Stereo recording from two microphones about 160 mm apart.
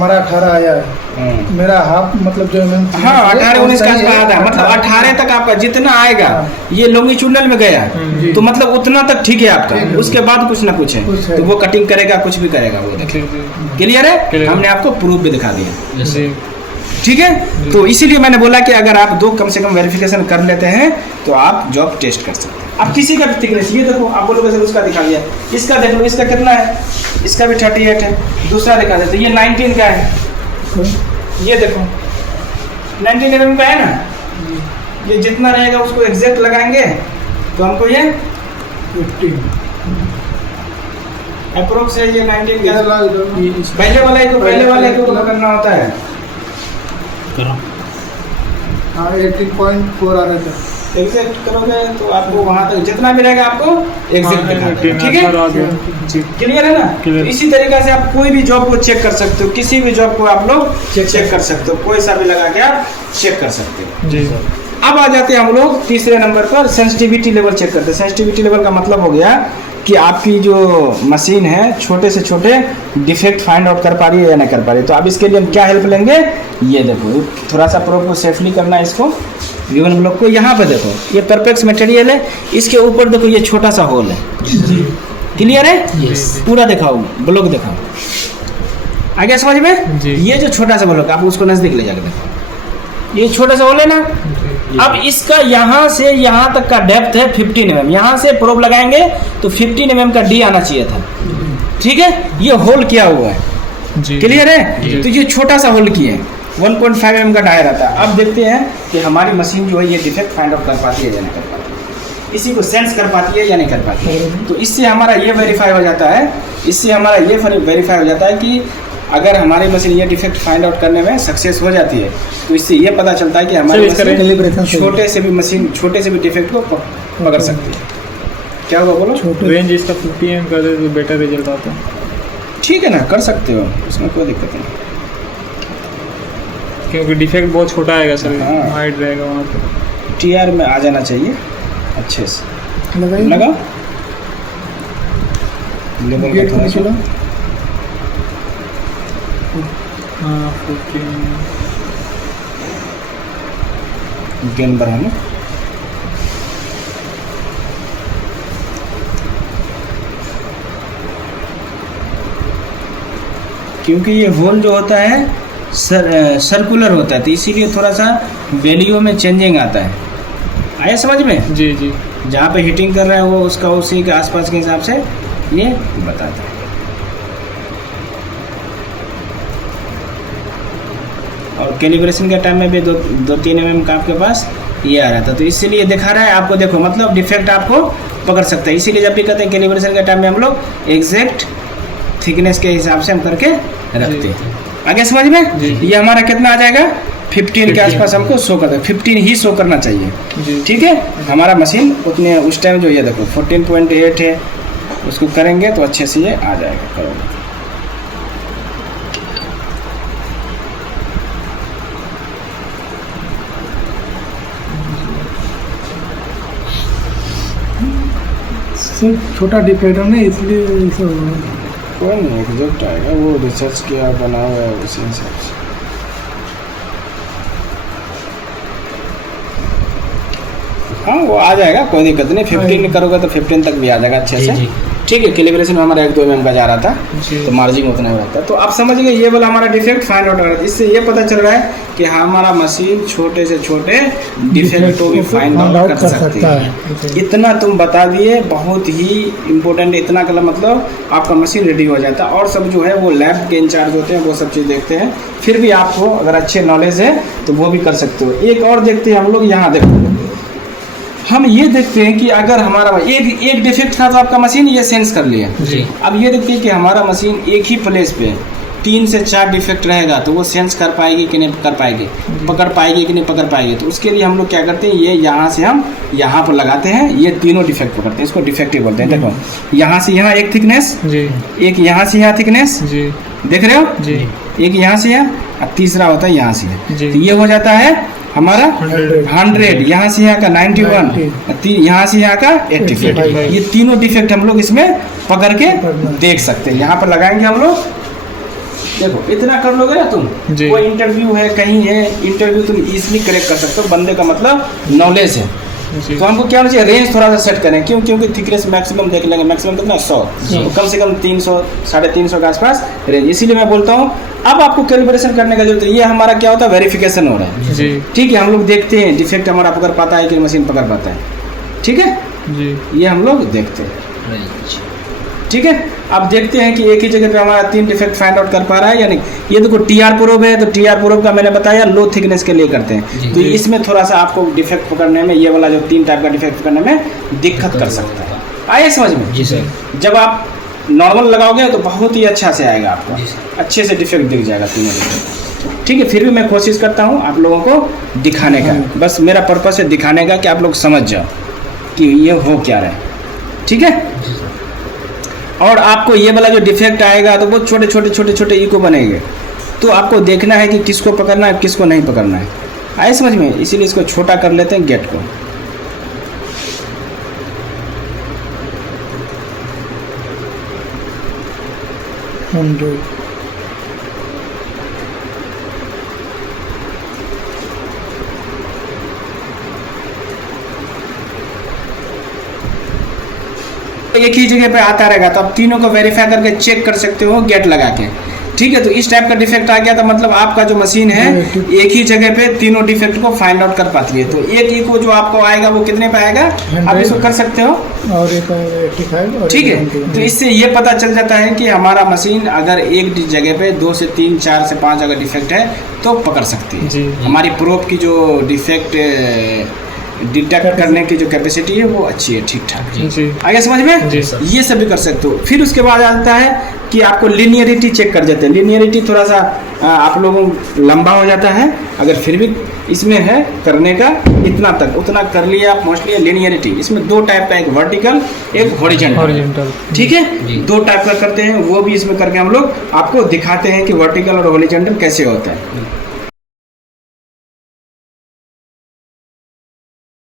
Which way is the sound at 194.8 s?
65° right (ahead or behind).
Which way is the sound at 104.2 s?
65° right (ahead or behind).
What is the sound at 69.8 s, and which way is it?
Speech, 80° right.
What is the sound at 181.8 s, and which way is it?
Speech, 90° right.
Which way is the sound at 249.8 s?
75° right (ahead or behind).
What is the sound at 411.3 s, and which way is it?
A man's voice, 90° right.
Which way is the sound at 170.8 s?
90° right.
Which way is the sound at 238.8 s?
70° right (ahead or behind).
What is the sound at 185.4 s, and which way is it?
A man's voice, 90° right.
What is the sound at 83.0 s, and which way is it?
A man's voice, 55° right (ahead or behind).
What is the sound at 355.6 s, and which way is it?
A man's voice, 85° right.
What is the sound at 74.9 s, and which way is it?
A man's voice, 55° right (ahead or behind).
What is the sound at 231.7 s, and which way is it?
A man's voice, 45° right (ahead or behind).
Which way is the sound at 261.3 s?
80° right.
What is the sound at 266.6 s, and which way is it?
Speech, 90° right.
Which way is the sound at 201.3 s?
80° right.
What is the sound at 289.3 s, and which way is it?
A man's voice, 90° right.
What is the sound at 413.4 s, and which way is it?
A man's voice, 85° right.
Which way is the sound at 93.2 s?
35° right (ahead or behind).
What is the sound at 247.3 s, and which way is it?
A man's voice, 70° right (ahead or behind).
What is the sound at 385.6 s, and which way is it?
Speech, 75° right (ahead or behind).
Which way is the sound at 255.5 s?
75° right (ahead or behind).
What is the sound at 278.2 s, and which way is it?
Speech, 90° right.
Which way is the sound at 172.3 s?
90° right.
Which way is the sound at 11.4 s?
75° right (ahead or behind).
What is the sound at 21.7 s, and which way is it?
A woman's voice, 75° right (ahead or behind).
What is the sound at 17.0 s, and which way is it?
A man's voice, 90° right.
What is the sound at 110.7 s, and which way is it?
A woman's voice, 80° right.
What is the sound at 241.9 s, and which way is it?
Speech, 90° right.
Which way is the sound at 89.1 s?
85° right.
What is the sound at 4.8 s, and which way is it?
A woman's voice, 75° right (ahead or behind).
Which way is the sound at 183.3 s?
90° right.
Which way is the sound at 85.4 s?
50° right (ahead or behind).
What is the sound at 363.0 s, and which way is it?
A man's voice, 90° right.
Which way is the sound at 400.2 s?
85° right.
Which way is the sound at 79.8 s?
80° right.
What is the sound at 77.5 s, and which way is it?
A man's voice, 50° right (ahead or behind).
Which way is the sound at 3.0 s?
70° right (ahead or behind).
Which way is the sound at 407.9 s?
90° right.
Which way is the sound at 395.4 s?
90° right.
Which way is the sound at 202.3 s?
70° right (ahead or behind).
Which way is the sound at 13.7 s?
65° right (ahead or behind).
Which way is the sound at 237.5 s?
80° right.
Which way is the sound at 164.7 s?
80° right.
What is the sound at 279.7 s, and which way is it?
A man's voice, 70° right (ahead or behind).